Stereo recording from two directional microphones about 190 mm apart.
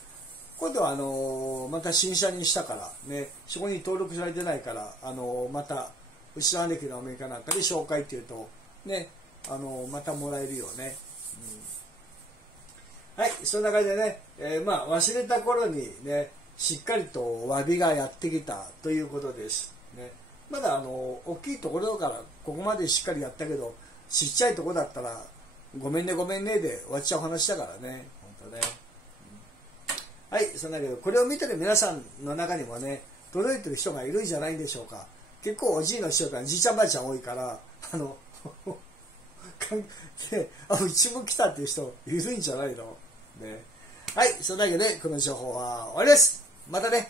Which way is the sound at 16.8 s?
20° left (ahead or behind).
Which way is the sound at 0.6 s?
20° left (ahead or behind).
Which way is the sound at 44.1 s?
20° left (ahead or behind).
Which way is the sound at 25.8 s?
20° left (ahead or behind).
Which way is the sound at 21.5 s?
20° left (ahead or behind).